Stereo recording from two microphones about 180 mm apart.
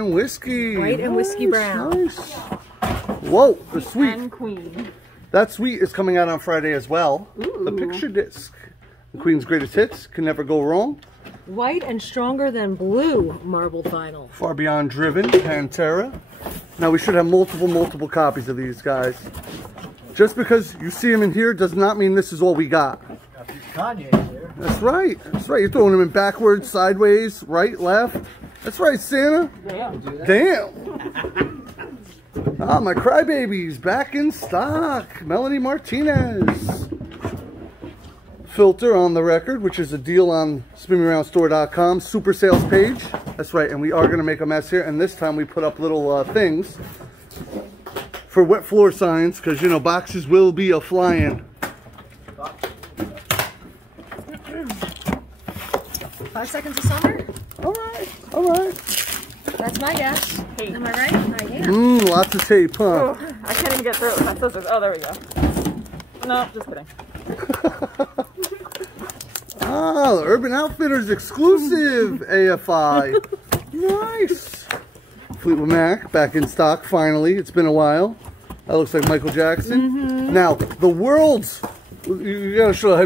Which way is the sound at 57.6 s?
15° left (ahead or behind).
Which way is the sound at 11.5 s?
30° left (ahead or behind).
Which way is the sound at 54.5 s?
15° left (ahead or behind).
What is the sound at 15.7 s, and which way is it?
Speech, 15° left (ahead or behind).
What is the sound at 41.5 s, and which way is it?
Speech, 15° left (ahead or behind).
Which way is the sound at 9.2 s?
25° left (ahead or behind).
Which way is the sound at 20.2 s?
15° left (ahead or behind).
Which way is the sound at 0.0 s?
20° left (ahead or behind).